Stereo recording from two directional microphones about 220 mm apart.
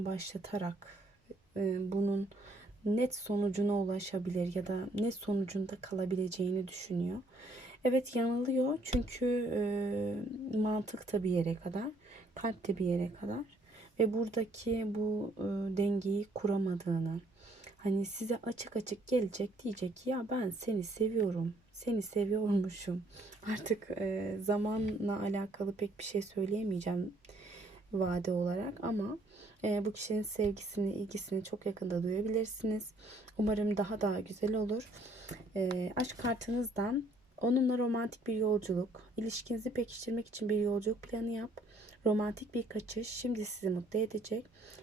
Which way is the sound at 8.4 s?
30° right (ahead or behind).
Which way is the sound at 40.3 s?
30° right (ahead or behind).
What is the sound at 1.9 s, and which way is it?
Speech, 30° right (ahead or behind).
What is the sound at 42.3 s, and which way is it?
Speech, 30° right (ahead or behind).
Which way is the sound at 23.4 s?
35° right (ahead or behind).